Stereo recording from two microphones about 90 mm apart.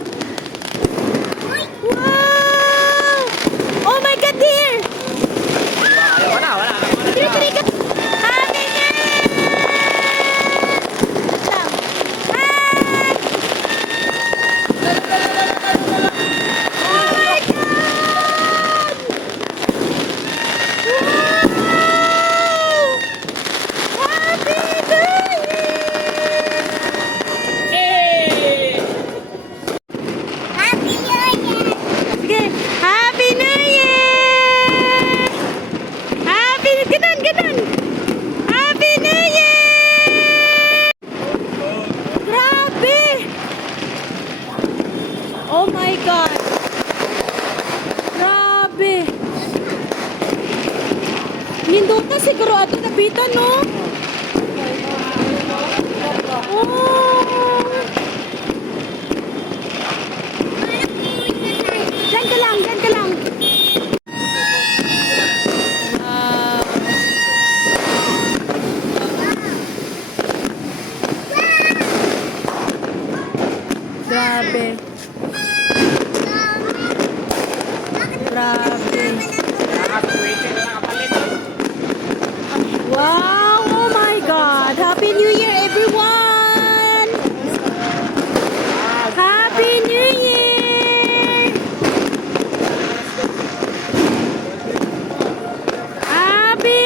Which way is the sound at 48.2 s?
55° left (ahead or behind).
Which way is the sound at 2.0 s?
40° left (ahead or behind).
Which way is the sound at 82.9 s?
35° left (ahead or behind).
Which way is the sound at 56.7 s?
35° left (ahead or behind).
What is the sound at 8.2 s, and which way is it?
Vehicle, 5° left (ahead or behind).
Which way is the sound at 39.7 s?
Centre (ahead or behind).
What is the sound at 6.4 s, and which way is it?
Vehicle, 30° right (ahead or behind).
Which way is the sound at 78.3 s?
35° left (ahead or behind).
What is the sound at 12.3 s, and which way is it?
Cat, 10° left (ahead or behind).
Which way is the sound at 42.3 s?
30° left (ahead or behind).